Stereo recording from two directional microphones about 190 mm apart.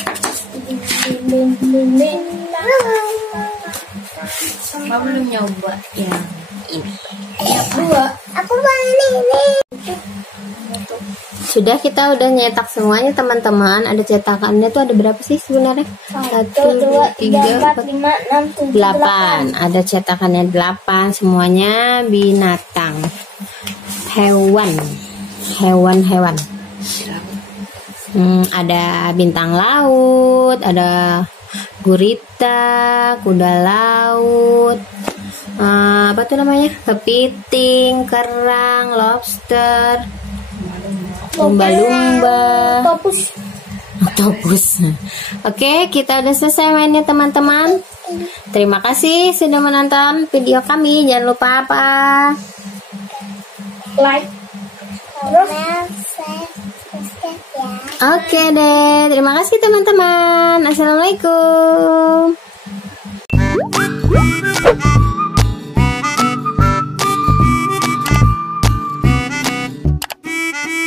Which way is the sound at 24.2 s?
40° left (ahead or behind).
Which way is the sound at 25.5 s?
25° left (ahead or behind).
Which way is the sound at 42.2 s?
25° left (ahead or behind).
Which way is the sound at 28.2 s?
30° left (ahead or behind).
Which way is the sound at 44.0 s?
25° left (ahead or behind).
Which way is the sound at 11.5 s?
25° left (ahead or behind).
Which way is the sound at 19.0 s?
25° left (ahead or behind).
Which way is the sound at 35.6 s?
40° left (ahead or behind).